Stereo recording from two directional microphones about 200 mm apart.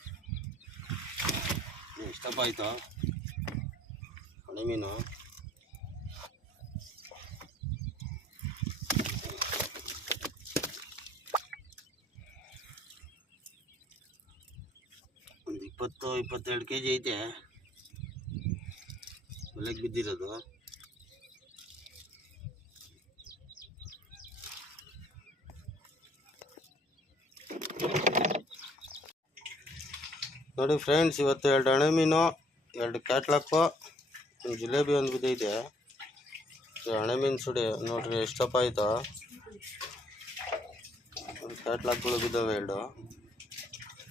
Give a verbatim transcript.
ಇಷ್ಟಪ್ಪ ಆಯಿತು ಹಳೆ ಮೀನು. ಒಂದು ಇಪ್ಪತ್ತು ಇಪ್ಪತ್ತೆರಡು ಕೆ ಜಿ ಐತೆ ಬಲೆಗೆ ಬಿದ್ದಿರೋದು. ನೋಡಿ ಫ್ರೆಂಡ್ಸ್, ಇವತ್ತು ಎರಡು ಹಳೆ ಮೀನು, ಎರಡು ಕ್ಯಾಟ್ಲಾಕು, ಒಂದು ಜಿಲೇಬಿ ಒಂದು ಬಿದ್ದೈತೆ. ಹಳೆ ಮೀನು ಸುಡಿ ನೋಡ್ರಿ ಎಷ್ಟಪ್ಪ ಆಯ್ತಾ. ಕ್ಯಾಟ್ಲಾಕ್ಗಳು ಬಿದ್ದಾವೆ ಎರಡು.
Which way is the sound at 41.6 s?
Centre (ahead or behind).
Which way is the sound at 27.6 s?
30° right (ahead or behind).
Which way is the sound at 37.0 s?
Centre (ahead or behind).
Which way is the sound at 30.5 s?
5° left (ahead or behind).